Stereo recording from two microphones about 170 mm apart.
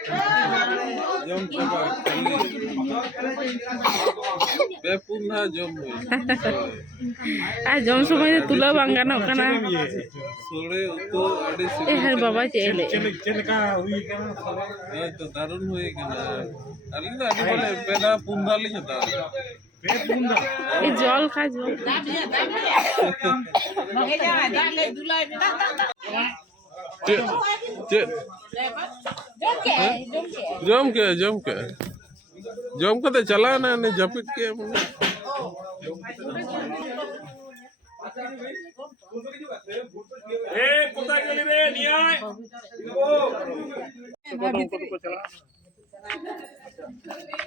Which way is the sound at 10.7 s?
10° right (ahead or behind).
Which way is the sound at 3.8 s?
20° left (ahead or behind).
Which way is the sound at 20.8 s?
10° right (ahead or behind).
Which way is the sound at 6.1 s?
10° right (ahead or behind).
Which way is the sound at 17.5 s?
10° right (ahead or behind).